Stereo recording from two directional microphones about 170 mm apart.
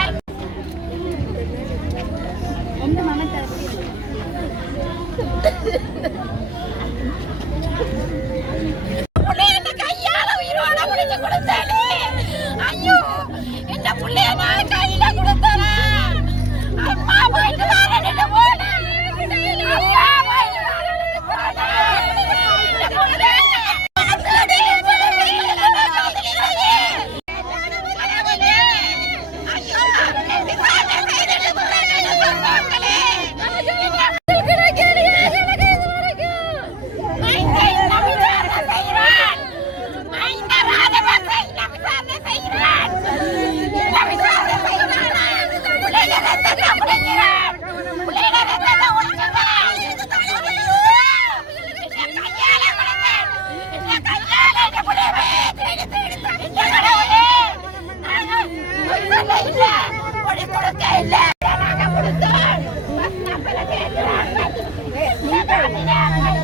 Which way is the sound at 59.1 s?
15° right (ahead or behind).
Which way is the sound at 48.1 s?
25° right (ahead or behind).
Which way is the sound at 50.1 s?
70° right (ahead or behind).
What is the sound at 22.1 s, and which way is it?
Vehicle, 40° right (ahead or behind).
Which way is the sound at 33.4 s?
65° right (ahead or behind).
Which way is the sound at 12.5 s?
Centre (ahead or behind).